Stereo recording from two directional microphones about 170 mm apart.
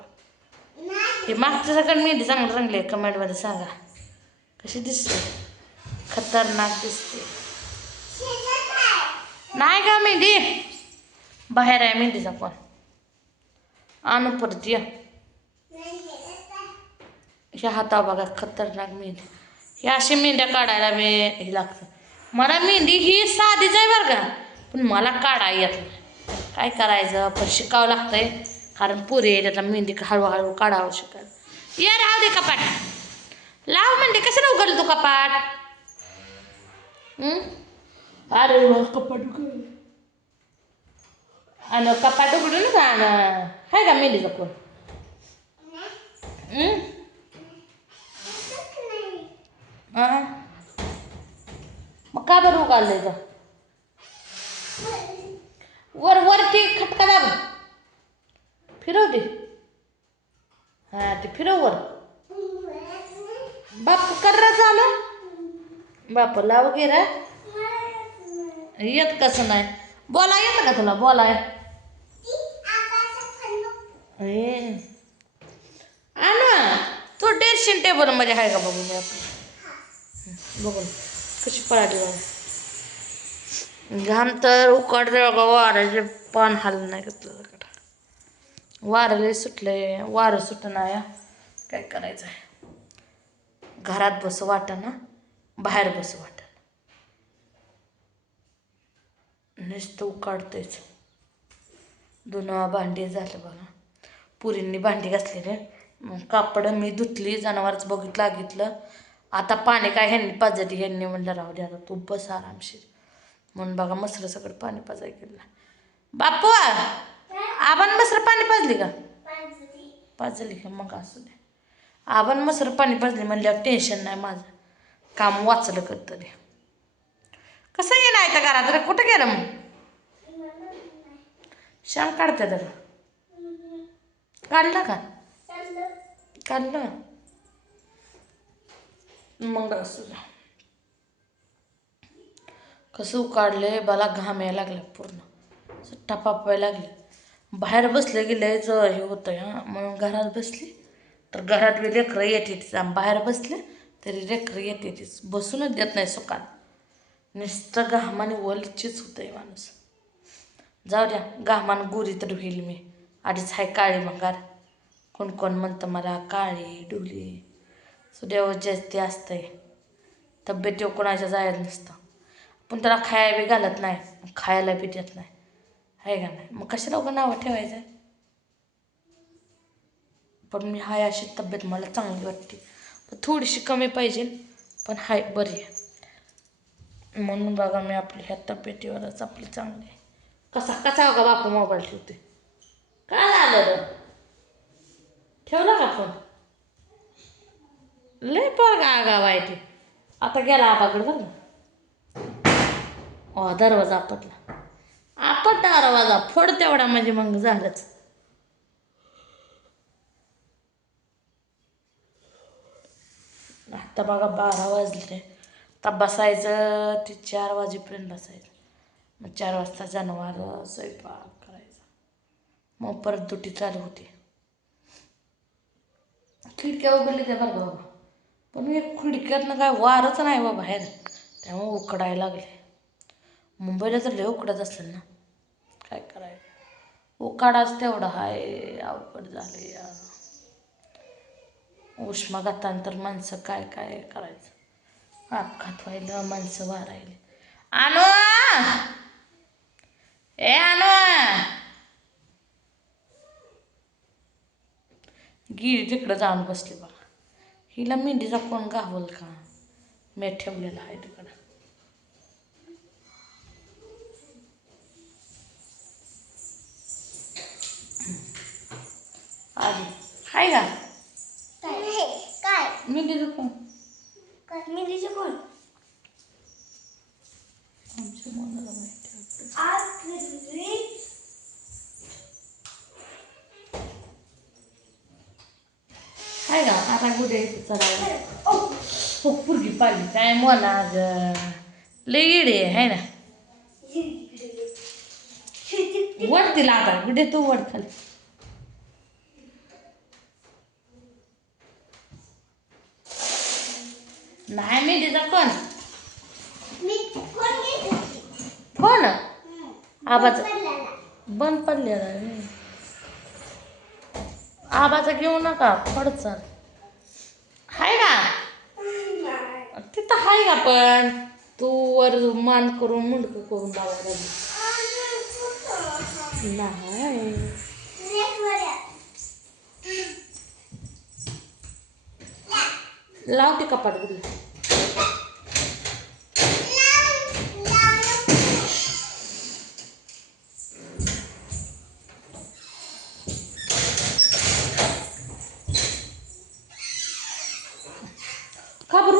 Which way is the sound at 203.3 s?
30° right (ahead or behind).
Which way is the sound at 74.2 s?
40° right (ahead or behind).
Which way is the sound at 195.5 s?
35° right (ahead or behind).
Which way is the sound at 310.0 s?
5° left (ahead or behind).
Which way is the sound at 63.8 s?
40° right (ahead or behind).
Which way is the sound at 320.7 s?
40° right (ahead or behind).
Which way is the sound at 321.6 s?
55° right (ahead or behind).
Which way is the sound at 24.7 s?
Centre (ahead or behind).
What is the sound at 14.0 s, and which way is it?
A woman's voice, centre (ahead or behind).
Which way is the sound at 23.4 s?
Centre (ahead or behind).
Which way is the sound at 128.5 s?
Centre (ahead or behind).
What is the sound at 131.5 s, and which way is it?
A woman's voice, 10° left (ahead or behind).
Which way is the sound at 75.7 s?
40° right (ahead or behind).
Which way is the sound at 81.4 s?
45° right (ahead or behind).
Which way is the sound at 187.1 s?
5° left (ahead or behind).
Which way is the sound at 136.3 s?
Centre (ahead or behind).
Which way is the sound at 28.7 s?
10° left (ahead or behind).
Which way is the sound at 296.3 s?
45° right (ahead or behind).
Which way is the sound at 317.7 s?
5° left (ahead or behind).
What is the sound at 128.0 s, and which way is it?
A woman's voice, 20° right (ahead or behind).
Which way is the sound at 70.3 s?
50° right (ahead or behind).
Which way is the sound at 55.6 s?
35° right (ahead or behind).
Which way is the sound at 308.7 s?
15° left (ahead or behind).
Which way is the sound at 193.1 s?
40° right (ahead or behind).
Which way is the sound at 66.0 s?
50° right (ahead or behind).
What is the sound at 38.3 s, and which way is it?
Speech, 35° right (ahead or behind).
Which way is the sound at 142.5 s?
Centre (ahead or behind).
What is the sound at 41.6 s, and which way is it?
Speech, 40° right (ahead or behind).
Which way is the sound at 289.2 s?
45° right (ahead or behind).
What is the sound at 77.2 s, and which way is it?
A woman's voice, 5° right (ahead or behind).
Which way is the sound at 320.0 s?
15° right (ahead or behind).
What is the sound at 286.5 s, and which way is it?
Music, 60° right (ahead or behind).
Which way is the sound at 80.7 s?
15° right (ahead or behind).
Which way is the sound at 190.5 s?
45° right (ahead or behind).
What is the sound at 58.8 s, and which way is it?
A woman's voice, 40° right (ahead or behind).